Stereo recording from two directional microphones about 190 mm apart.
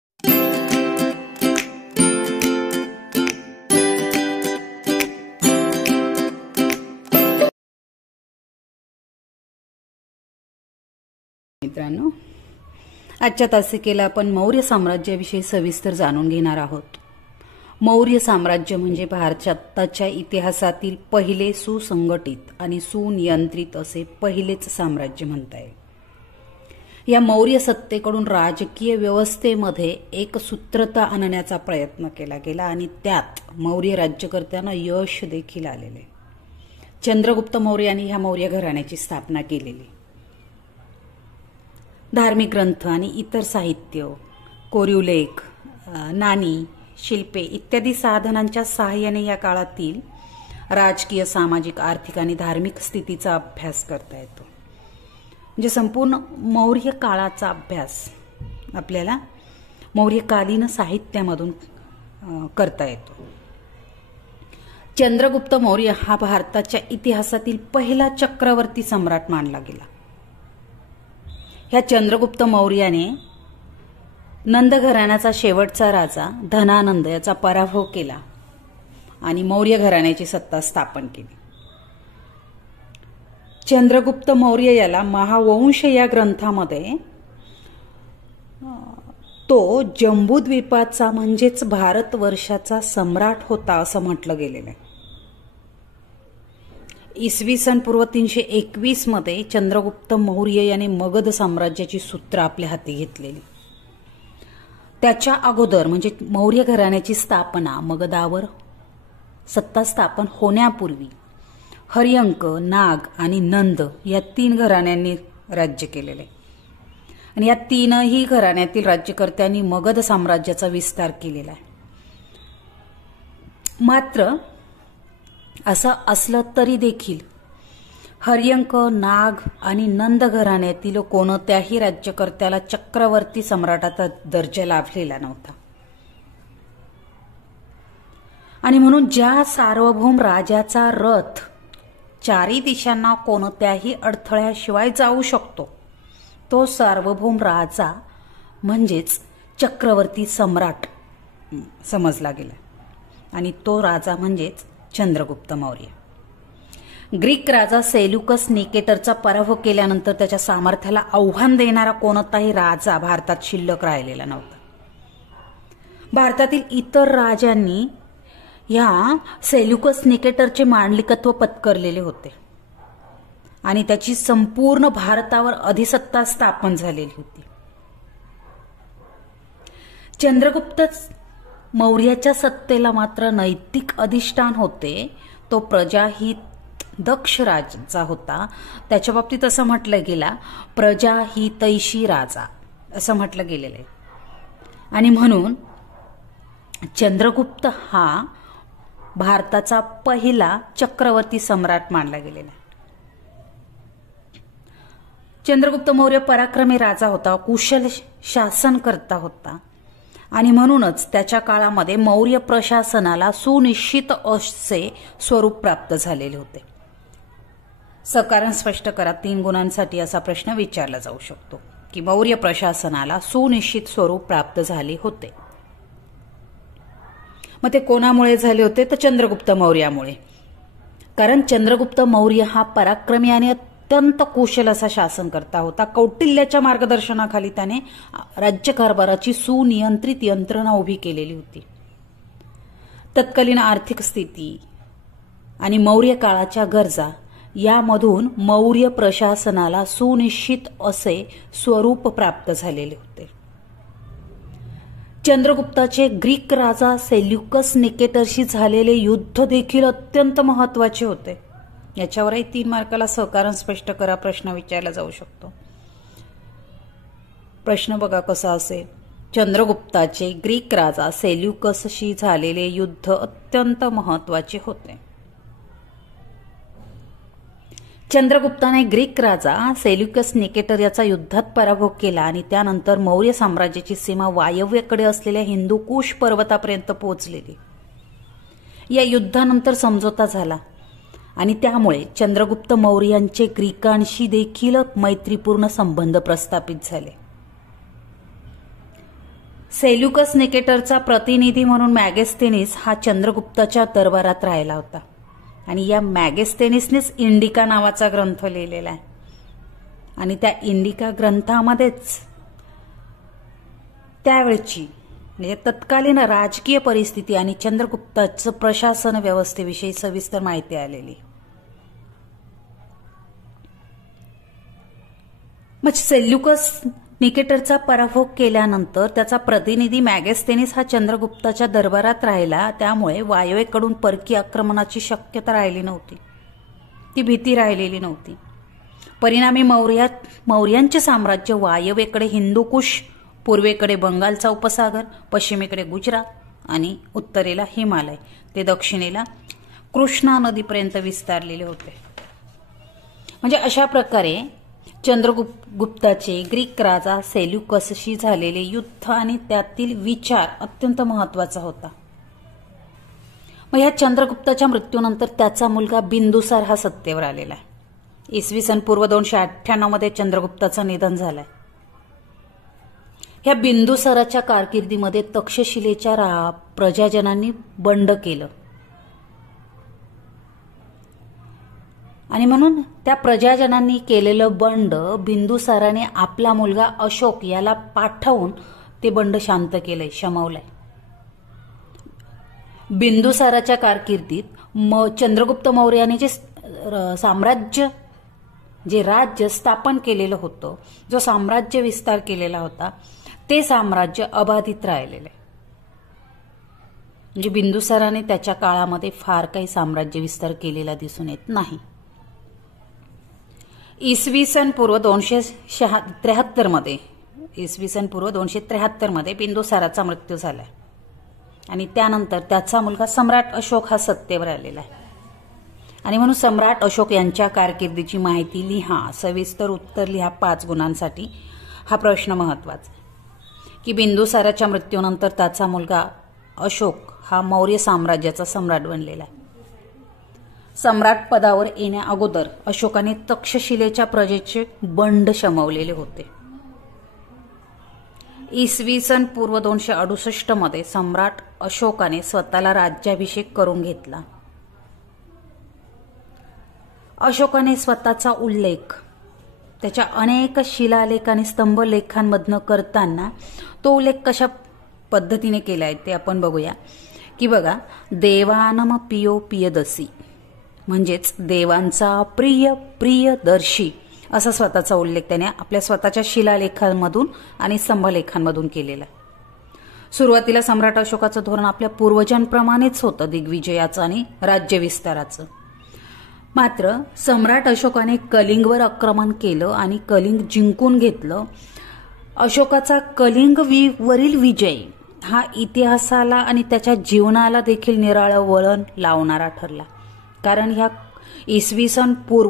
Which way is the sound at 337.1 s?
45° left (ahead or behind).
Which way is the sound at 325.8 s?
40° left (ahead or behind).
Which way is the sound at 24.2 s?
45° left (ahead or behind).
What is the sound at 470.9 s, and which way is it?
A woman's voice, 50° left (ahead or behind).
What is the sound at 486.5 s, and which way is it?
A woman's voice, 45° left (ahead or behind).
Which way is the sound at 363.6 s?
30° left (ahead or behind).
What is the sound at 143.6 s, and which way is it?
A woman's voice, 55° left (ahead or behind).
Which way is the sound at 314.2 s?
40° left (ahead or behind).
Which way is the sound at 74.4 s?
40° left (ahead or behind).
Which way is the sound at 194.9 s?
55° left (ahead or behind).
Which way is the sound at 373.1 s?
35° left (ahead or behind).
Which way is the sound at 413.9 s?
35° left (ahead or behind).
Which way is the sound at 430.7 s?
35° left (ahead or behind).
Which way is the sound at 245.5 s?
35° left (ahead or behind).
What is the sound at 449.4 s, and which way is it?
A woman's voice, 50° left (ahead or behind).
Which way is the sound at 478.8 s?
50° left (ahead or behind).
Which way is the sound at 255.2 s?
35° left (ahead or behind).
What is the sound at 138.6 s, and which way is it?
A woman's voice, 55° left (ahead or behind).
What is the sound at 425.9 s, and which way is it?
A woman's voice, 35° left (ahead or behind).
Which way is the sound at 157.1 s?
45° left (ahead or behind).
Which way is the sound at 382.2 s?
40° left (ahead or behind).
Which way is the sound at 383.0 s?
45° left (ahead or behind).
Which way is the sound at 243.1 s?
35° left (ahead or behind).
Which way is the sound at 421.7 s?
35° left (ahead or behind).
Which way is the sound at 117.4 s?
45° left (ahead or behind).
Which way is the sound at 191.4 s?
55° left (ahead or behind).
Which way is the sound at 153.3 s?
50° left (ahead or behind).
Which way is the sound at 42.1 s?
50° left (ahead or behind).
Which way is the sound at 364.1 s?
35° left (ahead or behind).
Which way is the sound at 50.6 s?
50° left (ahead or behind).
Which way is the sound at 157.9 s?
60° left (ahead or behind).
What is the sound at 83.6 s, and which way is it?
A woman's voice, 35° left (ahead or behind).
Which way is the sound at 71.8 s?
40° left (ahead or behind).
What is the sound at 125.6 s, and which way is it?
A woman's voice, 50° left (ahead or behind).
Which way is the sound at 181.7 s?
55° left (ahead or behind).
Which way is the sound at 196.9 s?
55° left (ahead or behind).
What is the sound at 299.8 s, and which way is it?
A woman's voice, 40° left (ahead or behind).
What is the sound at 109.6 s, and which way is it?
Speech, 55° left (ahead or behind).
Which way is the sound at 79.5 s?
35° left (ahead or behind).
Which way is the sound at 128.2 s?
50° left (ahead or behind).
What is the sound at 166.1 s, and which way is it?
A woman's voice, 40° left (ahead or behind).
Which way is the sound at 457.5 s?
50° left (ahead or behind).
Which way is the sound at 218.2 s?
40° left (ahead or behind).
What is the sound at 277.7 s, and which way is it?
A woman's voice, 40° left (ahead or behind).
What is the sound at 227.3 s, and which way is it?
A woman's voice, 45° left (ahead or behind).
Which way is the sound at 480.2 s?
45° left (ahead or behind).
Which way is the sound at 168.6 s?
55° left (ahead or behind).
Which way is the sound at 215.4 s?
50° left (ahead or behind).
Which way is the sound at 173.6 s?
50° left (ahead or behind).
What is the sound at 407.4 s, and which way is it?
A woman's voice, 35° left (ahead or behind).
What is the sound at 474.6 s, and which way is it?
A woman's voice, 40° left (ahead or behind).